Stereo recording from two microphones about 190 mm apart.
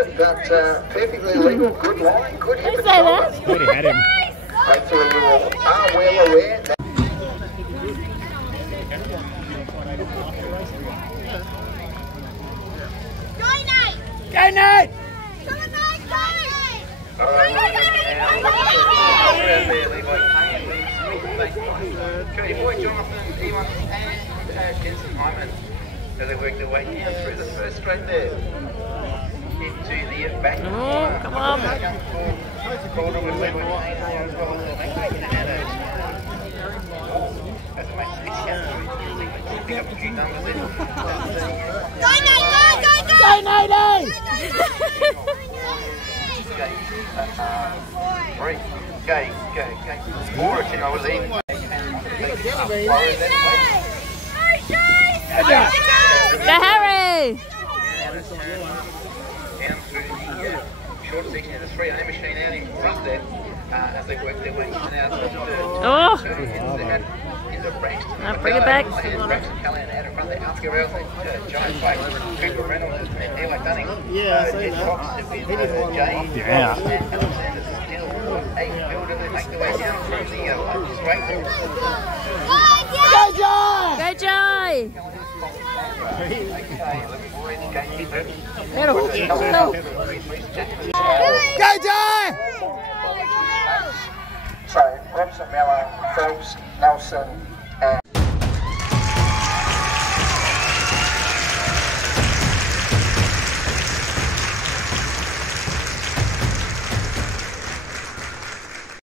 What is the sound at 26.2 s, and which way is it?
Speech, 65° right (ahead or behind).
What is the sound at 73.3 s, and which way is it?
Speech, 50° right (ahead or behind).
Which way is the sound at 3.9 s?
55° right (ahead or behind).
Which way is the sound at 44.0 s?
50° right (ahead or behind).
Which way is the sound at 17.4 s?
45° right (ahead or behind).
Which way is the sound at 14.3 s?
50° left (ahead or behind).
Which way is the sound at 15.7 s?
60° right (ahead or behind).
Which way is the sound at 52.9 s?
70° right (ahead or behind).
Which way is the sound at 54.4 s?
70° right (ahead or behind).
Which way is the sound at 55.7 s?
55° right (ahead or behind).